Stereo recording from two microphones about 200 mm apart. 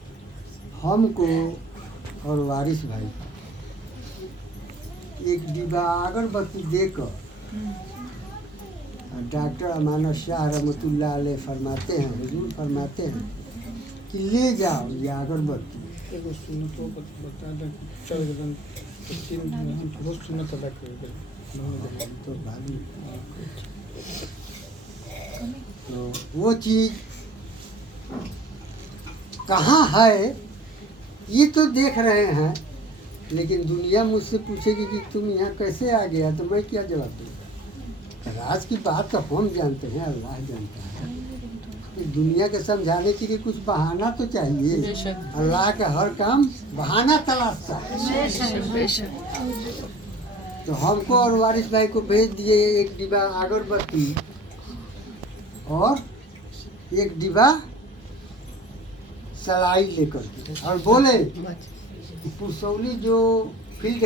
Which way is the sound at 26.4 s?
20° left (ahead or behind).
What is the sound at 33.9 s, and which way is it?
Speech, 25° left (ahead or behind).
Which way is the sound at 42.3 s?
25° left (ahead or behind).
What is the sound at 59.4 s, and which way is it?
Speech, 20° left (ahead or behind).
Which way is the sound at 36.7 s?
25° left (ahead or behind).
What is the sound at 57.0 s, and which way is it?
Speech, 20° left (ahead or behind).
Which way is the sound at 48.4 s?
60° left (ahead or behind).